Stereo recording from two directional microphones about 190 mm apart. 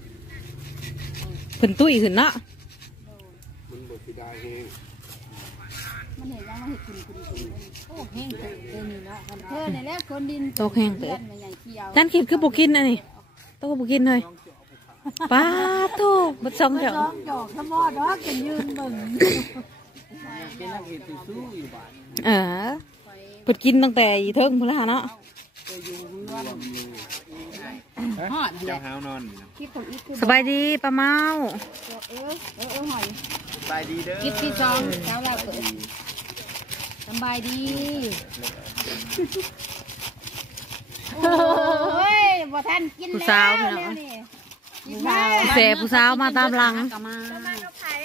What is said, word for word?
เพิ่นตุ้ยขึ้นเนาะมันบดสีดาเองมันเห็นยังว่าเห็ดคุณคุณโอ้แห้งเตยเตยนี่เนาะเธอในแรกคนดินโตแห้งเตยด้านขีดคือบุกินอันนี้โตบุกินเลยป้าโตบัดซองเจ้าหยอกขมอดอกกันยืนเบิ่งเออเปิดกินตั้งแต่ยี่เทิงพุ่นละเนาะเจ้าเฮานอนสบายดีป้าเมาเออเออเออหอยสบายดีเด้อกินที่ซองเจ้าเราเกิดสบายดีโอ้ยบ่ทันกินแล้วผู้สาวเนาะผู้สาวแสบผู้สาวมาตามหลัง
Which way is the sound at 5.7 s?
55° left (ahead or behind).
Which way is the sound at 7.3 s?
50° left (ahead or behind).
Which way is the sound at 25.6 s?
55° left (ahead or behind).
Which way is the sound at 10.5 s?
20° left (ahead or behind).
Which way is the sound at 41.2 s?
Centre (ahead or behind).